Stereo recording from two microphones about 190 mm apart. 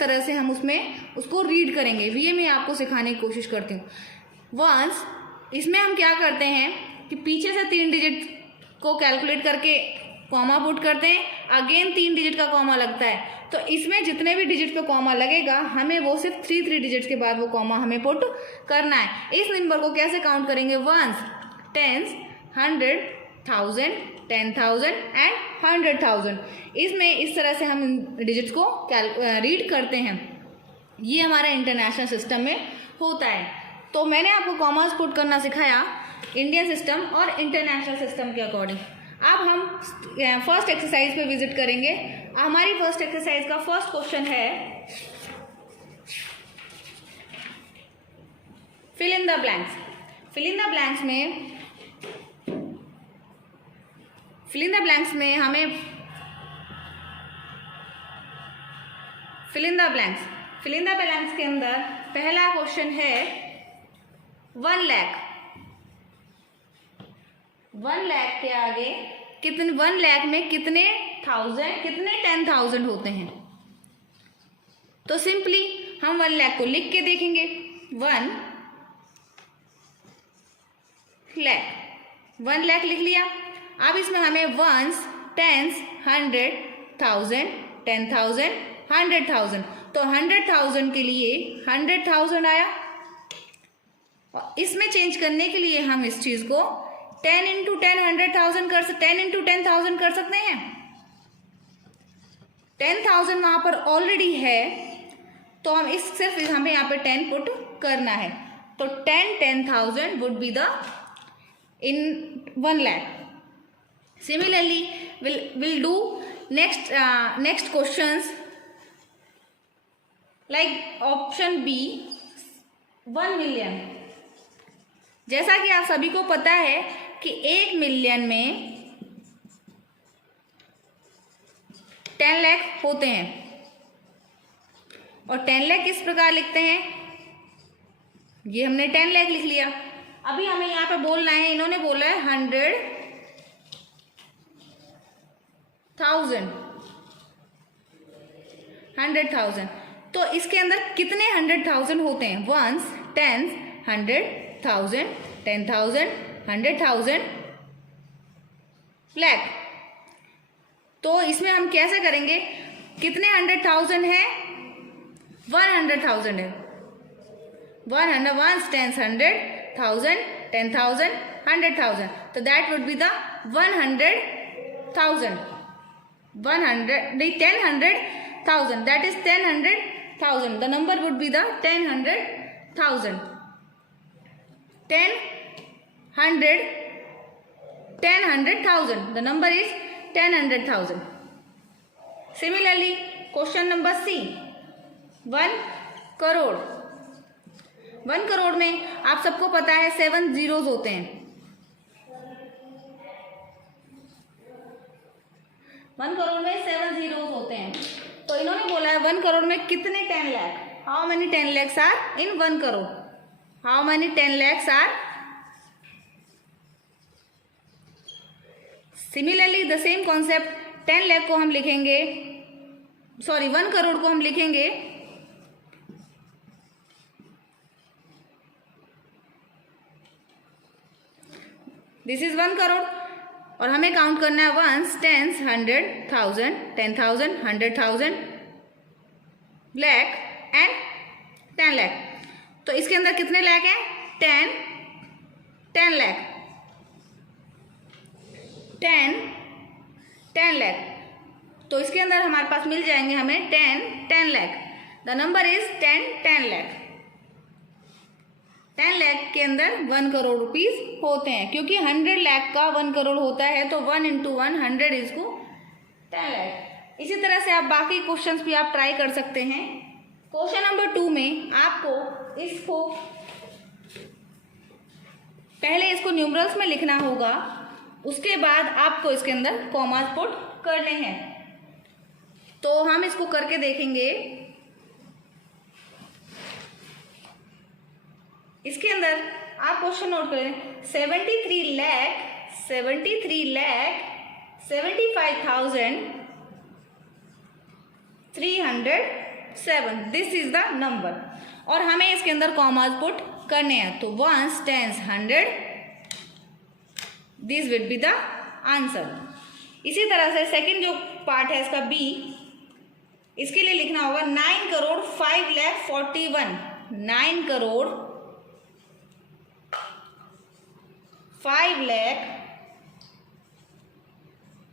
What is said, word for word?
तरह से हम उसमें उसको रीड करेंगे, ये मैं आपको सिखाने की कोशिश करती हूँ। वंस इसमें हम क्या करते हैं कि पीछे से तीन डिजिट को कैलकुलेट करके कॉमा पुट करते हैं, अगेन तीन डिजिट का कॉमा लगता है, तो इसमें जितने भी डिजिट पे कॉमा लगेगा हमें वो सिर्फ थ्री थ्री डिजिट्स के बाद वो कॉमा हमें पुट करना है। इस नंबर को कैसे काउंट करेंगे, once, tense, hundred, thousand, ten thousand and hundred thousand. इसमें इस तरह से हम डिजिट्स को रीड करते हैं। ये हमारा इंटरनेशनल सिस्टम में होता है। तो मैंने आपको कॉमास पुट करना सिखाया इंडियन सिस्टम और इंटरनेशनल सिस्टम के अकॉर्डिंग। अब हम फर्स्ट एक्सरसाइज पे विजिट करेंगे। हमारी फर्स्ट एक्सरसाइज का फर्स्ट क्वेश्चन है, fill in the blanks. Fill in the blanks में फिल इन द ब्लैंक्स में हमें fill in the blanks fill in the blanks के अंदर पहला क्वेश्चन है वन लैख। वन लैख के आगे कितने, वन लैख में कितने थाउजेंड, कितने टेन थाउजेंड होते हैं। तो सिंपली हम वन लैख को लिख के देखेंगे, वन लैख, वन लैख लिख लिया। अब इसमें हमें once, tense, hundred, thousand, ten thousand, hundred thousand, तो हंड्रेड थाउजेंड के लिए हंड्रेड थाउजेंड आया। और इसमें चेंज करने के लिए हम इस चीज को ten into ten hundred thousand कर सकते टेन इंटू टेन थाउजेंड कर सकते हैं। टेन थाउजेंड वहां पर ऑलरेडी है, तो हम इस सिर्फ हमें यहाँ पे टेन पुट करना है। तो ten ten thousand would be the in one lakh. Similarly will will do next next questions like option B, one million. जैसा कि आप सभी को पता है कि एक मिलियन में टेन लाख होते हैं, और टेन लाख किस प्रकार लिखते हैं, ये हमने टेन लाख लिख लिया। अभी हमें यहाँ पे बोलना है, इन्होंने बोला है हंड्रेड थाउजेंड, हंड्रेड थाउजेंड। तो इसके अंदर कितने हंड्रेड थाउजेंड होते हैं, once, tense, hundred thousand, ten thousand, hundred thousand, lakh. तो इसमें हम कैसे करेंगे, कितने हंड्रेड थाउजेंड है, वन हंड्रेड थाउजेंड है, one hundred, once, tense, hundred thousand, ten thousand, hundred thousand, तो that would be the one hundred thousand. one hundred, the ten hundred thousand, that is ten hundred thousand. The number would be the ten hundred thousand. ten hundred, ten hundred thousand. The number is ten hundred thousand. Similarly, question number C, one crore. One crore में आप सबको पता है seven zeros होते हैं. One crore में seven zeros होते हैं. तो इन्होंने बोला है वन करोड़ में कितने ten lakh, how many ten lakhs are in one crore, how many ten lakhs are. Similarly the same concept, ten lakh को हम लिखेंगे, सॉरी वन करोड़ को हम लिखेंगे दिस इज वन करोड़ और हमें काउंट करना है once, tense, hundred, thousand, ten thousand, hundred thousand, lakh and ten lakh. तो इसके अंदर कितने लैख हैं? Ten, ten lakh, ten, ten lakh. तो इसके अंदर हमारे पास मिल जाएंगे हमें ten, ten lakh. The number is ten, ten lakh. Ten lakh के अंदर वन करोड़ रुपीस होते हैं, क्योंकि हंड्रेड लाख का वन करोड़ होता है, तो one into one hundred is को टेन लाख. इसी तरह से आप बाकी क्वेश्चंस भी आप ट्राई कर सकते हैं. क्वेश्चन नंबर टू में आपको इसको पहले इसको न्यूमरल्स में लिखना होगा, उसके बाद आपको इसके अंदर कॉमास पुट करने हैं. तो हम इसको करके देखेंगे. इसके अंदर आप क्वेश्चन नोट करें, seventy three lakh, seventy three lakh, seventy five thousand, three hundred seven. This is the number. और हमें इसके अंदर कॉमास पुट करने हैं. तो once, tense, hundred, this will be the answer. इसी तरह से सेकंड जो पार्ट है इसका बी, इसके लिए लिखना होगा nine crore five lakh forty one, nine crore five lakh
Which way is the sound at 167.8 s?
60° right (ahead or behind).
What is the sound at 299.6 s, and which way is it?
A woman's voice, 60° right (ahead or behind).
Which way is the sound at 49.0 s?
50° right (ahead or behind).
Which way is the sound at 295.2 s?
65° right (ahead or behind).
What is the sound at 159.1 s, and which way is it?
A woman's voice, 55° right (ahead or behind).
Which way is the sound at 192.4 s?
60° right (ahead or behind).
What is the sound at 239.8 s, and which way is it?
A woman's voice, 70° right (ahead or behind).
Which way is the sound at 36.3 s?
55° right (ahead or behind).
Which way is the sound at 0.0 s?
55° right (ahead or behind).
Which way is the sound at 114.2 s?
60° right (ahead or behind).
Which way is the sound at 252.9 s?
75° right (ahead or behind).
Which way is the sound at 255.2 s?
70° right (ahead or behind).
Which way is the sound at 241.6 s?
80° right.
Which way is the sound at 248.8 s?
55° right (ahead or behind).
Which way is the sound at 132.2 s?
55° right (ahead or behind).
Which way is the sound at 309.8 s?
45° right (ahead or behind).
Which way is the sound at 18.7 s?
55° right (ahead or behind).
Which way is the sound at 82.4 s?
55° right (ahead or behind).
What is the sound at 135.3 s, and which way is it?
A woman's voice, 55° right (ahead or behind).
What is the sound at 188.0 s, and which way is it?
A woman's voice, 60° right (ahead or behind).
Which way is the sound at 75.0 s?
65° right (ahead or behind).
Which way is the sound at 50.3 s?
55° right (ahead or behind).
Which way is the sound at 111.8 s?
50° right (ahead or behind).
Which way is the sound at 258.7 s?
65° right (ahead or behind).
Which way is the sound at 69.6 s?
65° right (ahead or behind).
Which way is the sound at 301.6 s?
60° right (ahead or behind).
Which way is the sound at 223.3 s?
70° right (ahead or behind).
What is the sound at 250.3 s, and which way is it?
A woman's voice, 60° right (ahead or behind).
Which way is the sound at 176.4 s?
60° right (ahead or behind).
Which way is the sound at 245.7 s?
90° right.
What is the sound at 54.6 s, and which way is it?
A woman's voice, 50° right (ahead or behind).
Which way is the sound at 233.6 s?
75° right (ahead or behind).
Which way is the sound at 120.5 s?
60° right (ahead or behind).